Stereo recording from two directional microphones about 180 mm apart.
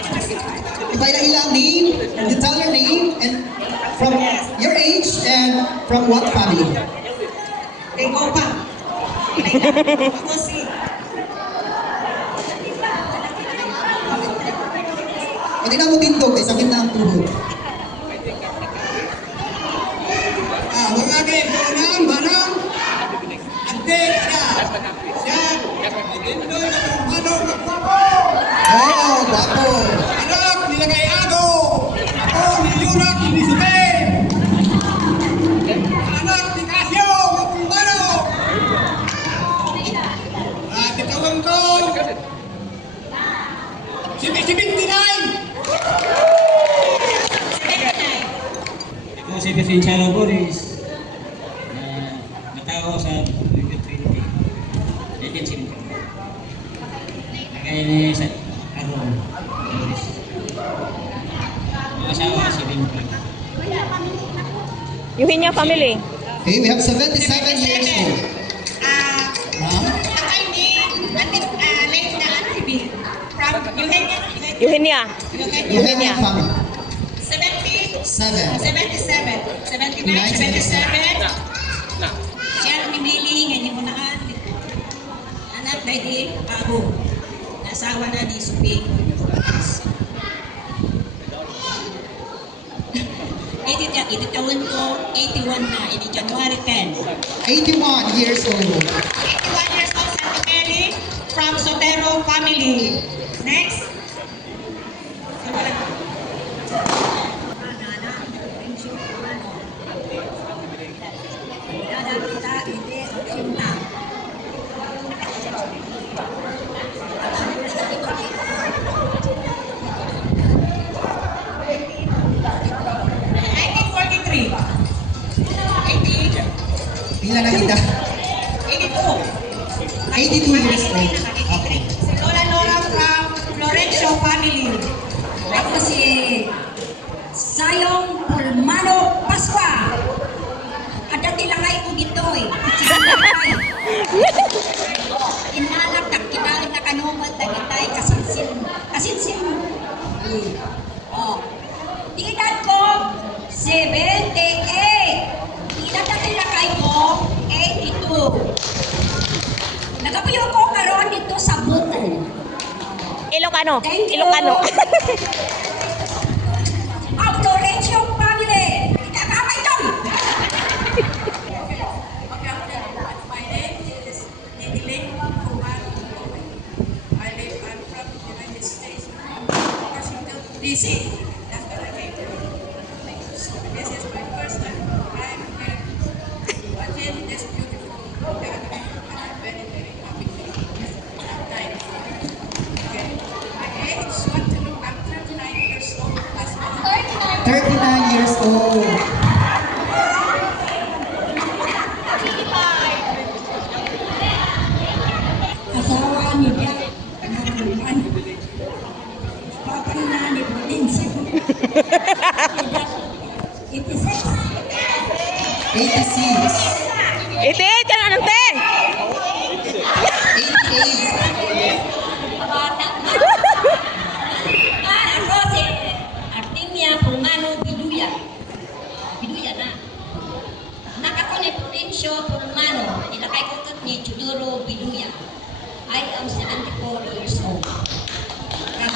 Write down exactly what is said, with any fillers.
Ilang name, you tell your name and from your age and from what family? Ikaw pa. Ako si... Hindi na mo tindog, eh, sakit na ang tuhod. Ah, mga aking kaunang, manang, update na. Siya, tindoy na kung manong magpapo. Oo, papo. Anak, nilagay ako. Ako, niliyurak, hindi supe. Anak, ni Casio, kung manong. Ah, titawang ko. seventy-nine! Ito si Vincent Boris na matao sa twenty twenty. Agency nito. Kaya ni sa Aron Boris. Ang asawa si Vincent. Yuhin niya family. Okay, we have seventy-seven years old. Ah, sakay ni Atik Alex na Antibi. Eugenia. Eugenia. seventy-seven. seventy-seven. seventy-nine, seventy-seven. Siya minili nga niyo na anak dahil ako. Nasawa na ni Supi. Edit yan, edit taon ko, eighty-one na, ini January tenth. eighty-one years old. eighty-one years old, Santa Mary from Sotero family. Next. nineteen forty-three. Pila na kita? eighty-two. eighty-two years old. Okay. Si Lola Nora from Florencio family. Ako si Sayong Pulmano Pasqua. Ada tilangay ko dito eh. Inalap tak kita na kanumat na kita'y kasinsin. Kasinsin. Oh. Tingnan ko, seventy-eight. Tingnan na tilangay ko, eighty-two. Nagapuyo ko karoon dito sa Buto. Ilocano. Ilocano. Ang Florencio family. Itakama ito. My name is Nidiling Kumano. I live, I'm from the United States, Washington, D C That's where I came from. This is my first time. I'm here to attend this beautiful gathering, and I'm very, very happy to be here. I'm dying. Want to know, I'm thirty-nine years old. thirty-nine years old. Asawa niya. Papanganib din siya. eighty-six. eighty-six. eighty-eight ka na nante. eighty-eight. Pulmano Biduya. Biduya na. Nakako ni Florencio Pulmano. Nilakay ko ito ni Chudoro Biduya. I am seventy-four years old.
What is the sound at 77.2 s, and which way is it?
Music, 70° right (ahead or behind).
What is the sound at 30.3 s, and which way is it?
Music, 70° right (ahead or behind).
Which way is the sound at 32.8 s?
70° right (ahead or behind).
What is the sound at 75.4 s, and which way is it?
Speech, 70° right (ahead or behind).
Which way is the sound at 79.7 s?
60° right (ahead or behind).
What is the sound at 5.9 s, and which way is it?
A woman's voice, 70° right (ahead or behind).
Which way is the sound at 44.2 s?
75° right (ahead or behind).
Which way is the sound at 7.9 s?
70° right (ahead or behind).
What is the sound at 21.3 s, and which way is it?
Chatter, 70° right (ahead or behind).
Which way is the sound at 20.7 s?
70° right (ahead or behind).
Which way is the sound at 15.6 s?
70° right (ahead or behind).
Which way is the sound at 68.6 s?
70° right (ahead or behind).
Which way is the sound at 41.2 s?
75° right (ahead or behind).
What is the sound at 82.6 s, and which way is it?
Chatter, 70° right (ahead or behind).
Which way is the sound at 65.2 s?
5° right (ahead or behind).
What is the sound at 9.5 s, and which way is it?
Speech, 5° right (ahead or behind).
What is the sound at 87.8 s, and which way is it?
A woman's voice, 65° right (ahead or behind).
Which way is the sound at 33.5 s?
70° right (ahead or behind).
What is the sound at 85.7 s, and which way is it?
A woman's voice, 65° right (ahead or behind).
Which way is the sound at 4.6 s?
65° right (ahead or behind).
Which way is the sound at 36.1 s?
70° right (ahead or behind).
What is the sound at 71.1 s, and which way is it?
Music, 70° right (ahead or behind).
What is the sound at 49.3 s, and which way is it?
A man's voice, 70° right (ahead or behind).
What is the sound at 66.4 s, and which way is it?
A man's voice, 70° right (ahead or behind).